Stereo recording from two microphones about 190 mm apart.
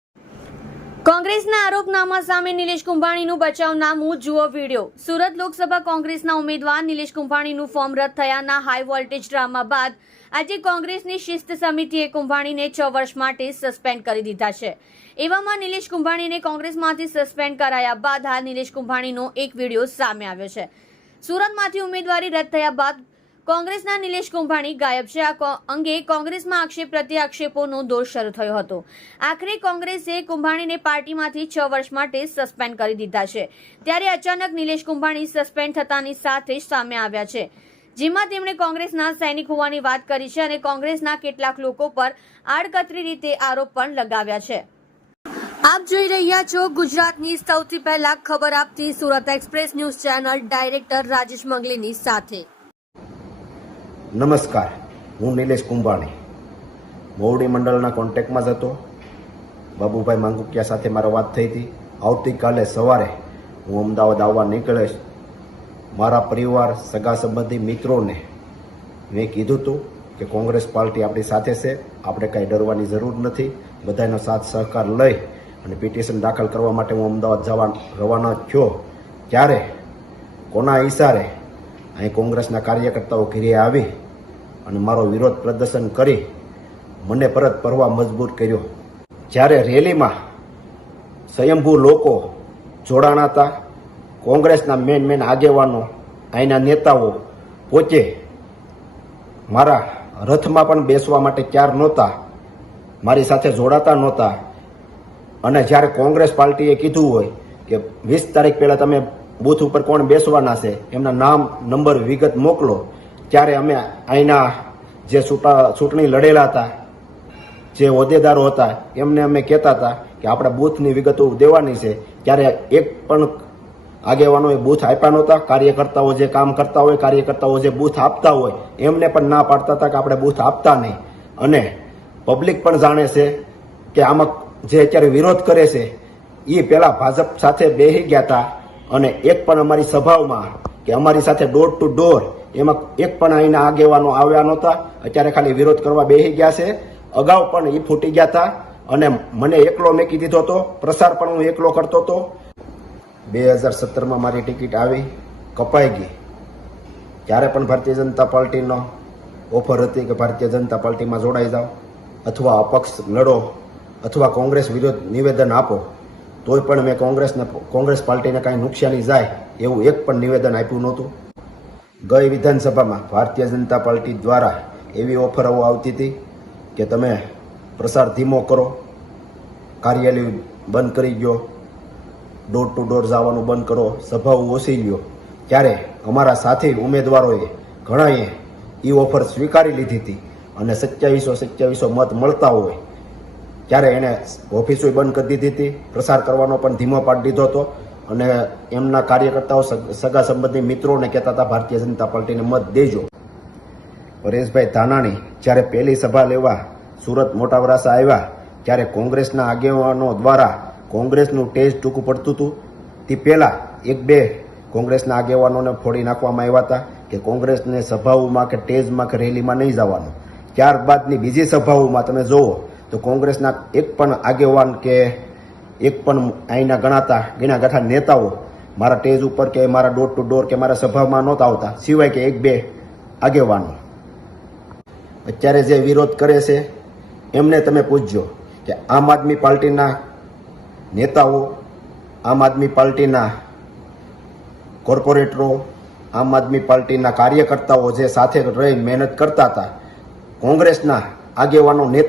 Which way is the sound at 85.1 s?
Centre (ahead or behind).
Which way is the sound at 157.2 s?
Centre (ahead or behind).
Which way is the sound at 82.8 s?
Centre (ahead or behind).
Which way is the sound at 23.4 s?
Centre (ahead or behind).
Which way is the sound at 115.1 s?
10° right (ahead or behind).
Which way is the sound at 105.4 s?
10° right (ahead or behind).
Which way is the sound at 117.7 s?
5° right (ahead or behind).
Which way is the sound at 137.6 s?
10° right (ahead or behind).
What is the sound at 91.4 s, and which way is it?
A man's voice, 5° right (ahead or behind).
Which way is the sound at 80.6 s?
15° right (ahead or behind).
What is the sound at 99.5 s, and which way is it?
A man's voice, 5° right (ahead or behind).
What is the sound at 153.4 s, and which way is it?
A man's voice, centre (ahead or behind).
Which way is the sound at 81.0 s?
Centre (ahead or behind).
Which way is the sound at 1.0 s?
Centre (ahead or behind).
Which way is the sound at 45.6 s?
20° left (ahead or behind).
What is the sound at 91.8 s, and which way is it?
A man's voice, 5° left (ahead or behind).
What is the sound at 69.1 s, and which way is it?
A man's voice, centre (ahead or behind).